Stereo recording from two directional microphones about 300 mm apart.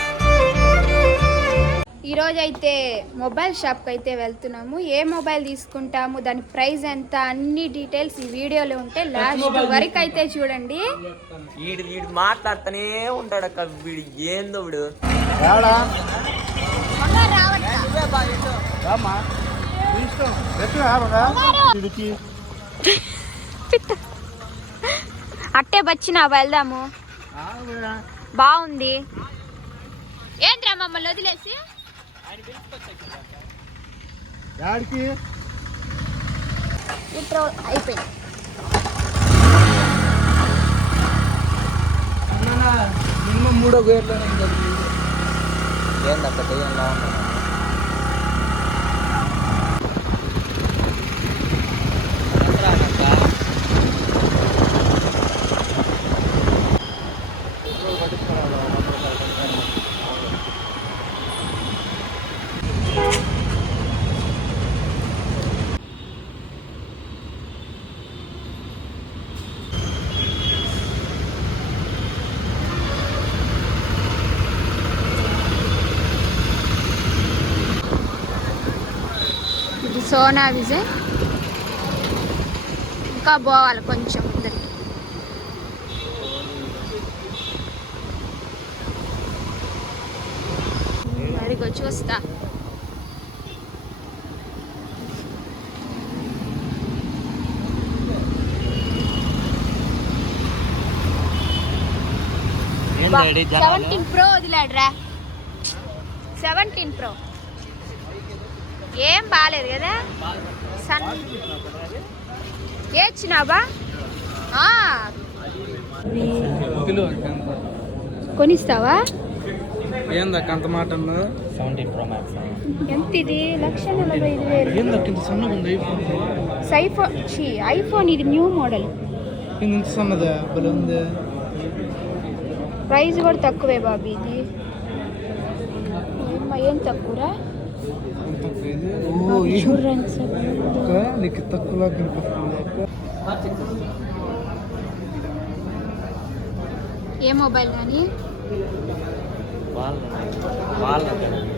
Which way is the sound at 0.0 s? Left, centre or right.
Centre.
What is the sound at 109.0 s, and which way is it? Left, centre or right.
Speech, centre.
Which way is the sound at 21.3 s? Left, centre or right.
Centre.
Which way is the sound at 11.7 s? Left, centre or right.
Centre.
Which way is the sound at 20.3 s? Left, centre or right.
Centre.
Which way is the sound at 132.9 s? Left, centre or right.
Centre.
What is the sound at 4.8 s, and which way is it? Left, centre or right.
A woman's voice, centre.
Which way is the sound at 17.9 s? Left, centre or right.
Centre.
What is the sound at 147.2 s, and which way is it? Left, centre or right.
A woman's voice, centre.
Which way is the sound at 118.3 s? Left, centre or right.
Centre.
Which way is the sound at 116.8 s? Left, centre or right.
Centre.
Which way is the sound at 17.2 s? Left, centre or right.
Centre.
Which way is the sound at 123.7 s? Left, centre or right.
Centre.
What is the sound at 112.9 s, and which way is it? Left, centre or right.
Speech, centre.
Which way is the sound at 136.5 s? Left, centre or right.
Centre.